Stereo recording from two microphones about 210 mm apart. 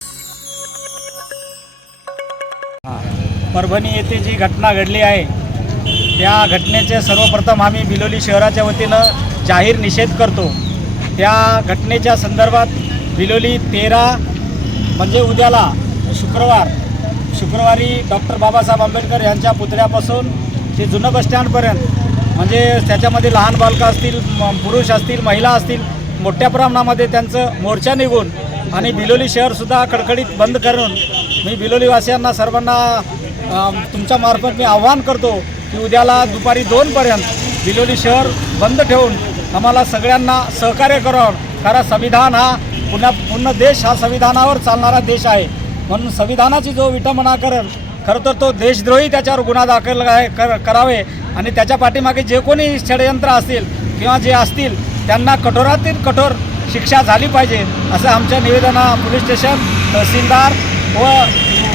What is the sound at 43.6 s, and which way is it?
Speech, 15° right (ahead or behind).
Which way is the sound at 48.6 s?
5° right (ahead or behind).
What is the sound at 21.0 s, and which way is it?
Speech, 15° right (ahead or behind).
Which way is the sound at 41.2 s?
5° right (ahead or behind).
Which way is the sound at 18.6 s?
20° right (ahead or behind).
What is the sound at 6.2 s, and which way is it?
Speech, 5° right (ahead or behind).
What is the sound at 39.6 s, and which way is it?
Speech, 5° left (ahead or behind).